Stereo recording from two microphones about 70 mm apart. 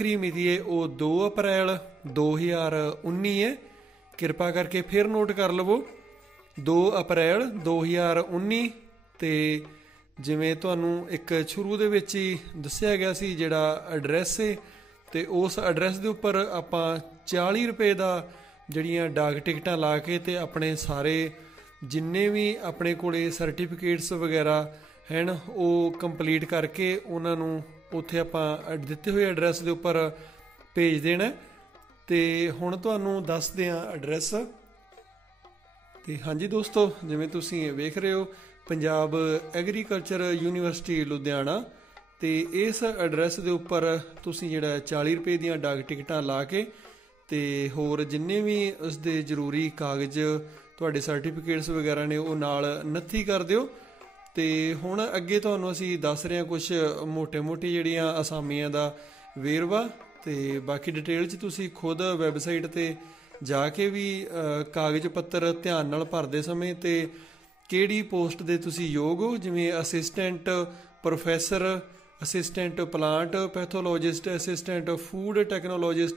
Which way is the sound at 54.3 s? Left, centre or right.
Centre.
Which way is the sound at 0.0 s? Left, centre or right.
Centre.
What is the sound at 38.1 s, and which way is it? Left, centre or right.
Mantra, right.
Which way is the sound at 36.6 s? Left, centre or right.
Centre.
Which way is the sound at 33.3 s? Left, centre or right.
Centre.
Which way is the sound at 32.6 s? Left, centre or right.
Centre.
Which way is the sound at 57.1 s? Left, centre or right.
Centre.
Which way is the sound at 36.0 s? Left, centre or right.
Right.